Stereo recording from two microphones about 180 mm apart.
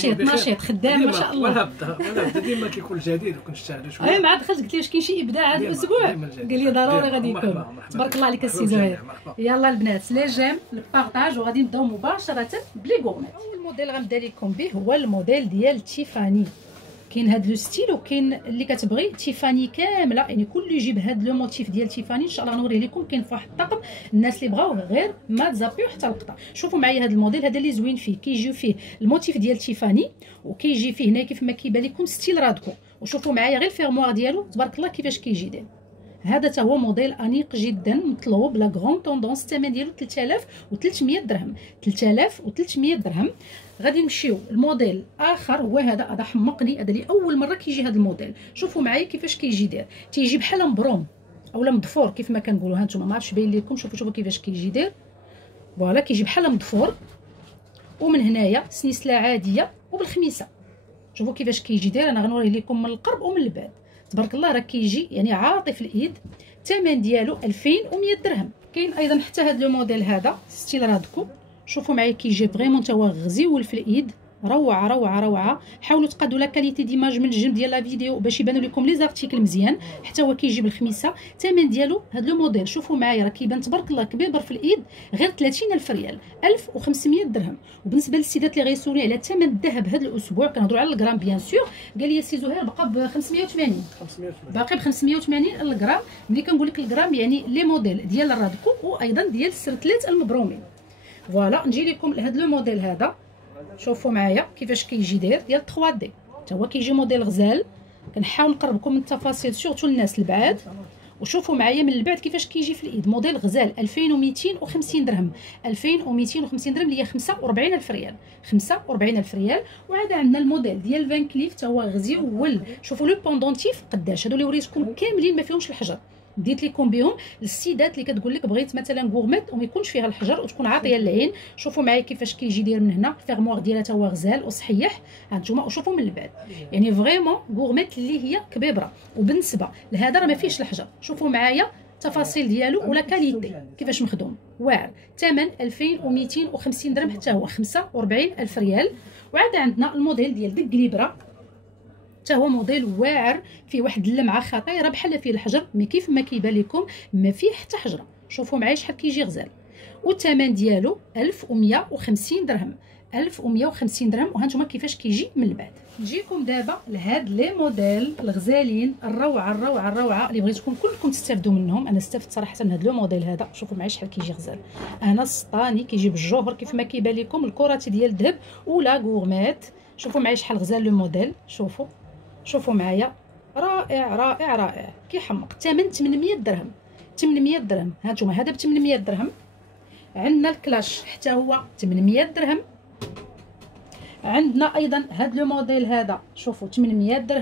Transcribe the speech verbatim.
نشيط نشيط خدام ما شاء الله. ولا بدا ولا بدا ديما كيكون جديد وكنشتغلوا شويه. اي مع دخلت قلت لي واش كاين شي ابداع هذا الاسبوع؟ قال لي ضروري غادي يكون. تبارك الله عليك السي زهير. يلا البنات لي جيم البارطاج وغادي نبداو مباشره بلي غورميت. اول موديل غنبدا لكم به هو الموديل ديال تيفاني. كاين هاد لو ستيل وكاين اللي كتبغي تيفاني كامله، يعني كل يجيب هاد لو موتيف ديال تيفاني ان شاء الله غنوريه لكم. كاين في واحد الطقم الناس اللي بغاوه غير ما تزابيو حتى القطع. شوفوا معايا هاد الموديل هذا اللي زوين فيه، كيجيو فيه الموتيف ديال تيفاني وكيجي فيه هنا كيف ما كيبان لكم ستيل رادكو. وشوفوا معايا غير الفيرموار ديالو تبارك الله كيفاش كيجي داير. هذا تا هو موديل انيق جدا مطلوب، لا غران طوندونس. الثمن ديالو ثلاثة آلاف وثلاثمية درهم، ثلاثة آلاف وثلاثمية درهم. غادي نمشيو الموديل اخر هو هذا. هذا حمقني، هذا اللي اول مره كيجي هذا الموديل. شوفوا معايا كيفاش كيجي داير، تيجي بحال مبروم اولا مضفور كيف ما كنقولوا. ها نتوما ما عرفتش باين لكم، شوفوا شوفوا كيفاش كيجي داير. فوالا كيجي بحال مضفور، ومن هنايا سنيسله عاديه وبالخميسه. شوفوا كيفاش كيجي داير. انا غنوريه لكم من القرب ومن البعد. تبارك الله راه كيجي يعني عاطف الايد. الثمن ديالو ألفين ومية درهم. كاين ايضا حتى هذا لو موديل هذا ستيل رادكو. شوفوا معايا كيجي فريمون تا هو غزيول في الايد، روعه روعه روعه. حاولوا تقادوا لا كاليتي ديماج من الجنب ديال لا فيديو باش يبانوا لكم لي زارتيكل مزيان. حتى هو كيجي بالخميسه. الثمن ديالو هذا لو موديل شوفوا معايا راه كيبان تبارك الله كبيبر في الايد، غير ثلاثين ألف ريال، ألف وخمسمية درهم. وبالنسبه للسيدات اللي غيسولوني على ثمن الذهب هذا الاسبوع كنهضروا على الغرام بيان سور، قال لي السي زهير بقى ب خمسمية وثمانين، باقي ب خمسمية وثمانين الغرام. ملي كنقول لك الغرام يعني لي موديل ديال الرادكو وايضا ديال السرتلات المبرومين. فوالا نجي لكم لهذا لو موديل هذا. شوفوا معايا كيفاش كيجي داير ديال ثلاثة دي. حتى هو كيجي موديل غزال. كنحاول نقربكم من التفاصيل سورتو الناس البعاد. وشوفوا معايا من البعد كيفاش كيجي في الايد. موديل غزال ألفين ومئتين وخمسين درهم، ألفين ومئتين وخمسين درهم اللي هي خمسة وأربعين ألف ريال، خمسة وأربعين ألف ريال. وعاد عندنا الموديل ديال فان كليف حتى هو غزيول. شوفوا لو بوندونتيف قداش، هادو اللي وريتكم كاملين ما فيهمش الحجر. ديت لكم بهم للسيدات اللي كتقول لك بغيت مثلا غورميت وما يكونش فيها الحجر وتكون عاطيه للعين. شوفوا معايا كيفاش كيجي داير من هنا. الفيرموار ديالها تا هو غزال وصحيح. ها نتوما وشوفوا من البعد يعني فريمون غورميت اللي هي كبيبره. وبالنسبه لهذا راه ما فيهش الحجر. شوفوا معايا التفاصيل ديالو ولا كاليتي كيفاش مخدوم واعر. ثمن ألفين ومئتين وخمسين درهم حتى هو خمسة وأربعين ألف ريال. وعاد عندنا الموديل ديال ديك ليبرا حتى هو موديل واعر فيه واحد اللمعه خطيره بحال فيه الحجر، مي كيف ما كيبان لكم ما فيه حتى حجره. شوفوا معايا شحال كيجي غزال. والثمن ديالو ألف ومئة وخمسين درهم، ألف ومئة وخمسين درهم. وهانتوما كيفاش كيجي من البعد. نجيكم دابا لهاد لي موديل الغزالين الروعه الروعه الروعه اللي بغيتكم كلكم تستافدوا منهم. انا استفدت صراحه من هاد لو موديل هذا. شوفوا معايا شحال كيجي غزال. انا سطاني كيجي بالجوهر كيف ما كيبان لكم الكرات ديال الذهب ولا غورميت. شوفوا معايا شحال غزال لو موديل. شوفوا شوفوا معايا رائع رائع رائع كيحمق. الثمن ثمنمية درهم، ثمنمية درهم. هانتوما هذا ب ثمنمية درهم. عندنا الكلاش حتى هو ثمنمية درهم. عندنا ايضا هذا لو موديل هذا شوفوا ثمنمية درهم.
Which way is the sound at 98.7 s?
55° left (ahead or behind).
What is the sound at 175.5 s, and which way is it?
A woman's voice, 40° left (ahead or behind).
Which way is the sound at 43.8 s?
55° left (ahead or behind).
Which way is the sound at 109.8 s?
45° left (ahead or behind).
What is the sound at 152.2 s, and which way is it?
A woman's voice, 60° left (ahead or behind).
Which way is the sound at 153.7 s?
45° left (ahead or behind).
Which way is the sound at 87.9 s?
40° left (ahead or behind).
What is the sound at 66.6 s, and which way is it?
A woman's voice, 45° left (ahead or behind).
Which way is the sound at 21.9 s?
45° left (ahead or behind).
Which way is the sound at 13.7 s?
55° left (ahead or behind).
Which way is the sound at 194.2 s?
35° left (ahead or behind).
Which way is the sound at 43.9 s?
60° left (ahead or behind).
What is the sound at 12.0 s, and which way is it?
A woman's voice, 10° right (ahead or behind).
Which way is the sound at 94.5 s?
70° left (ahead or behind).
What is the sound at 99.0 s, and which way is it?
A woman's voice, 55° left (ahead or behind).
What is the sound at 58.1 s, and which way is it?
Speech, 50° left (ahead or behind).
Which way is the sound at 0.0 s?
40° right (ahead or behind).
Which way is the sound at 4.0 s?
40° right (ahead or behind).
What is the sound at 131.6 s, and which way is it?
A woman's voice, 50° left (ahead or behind).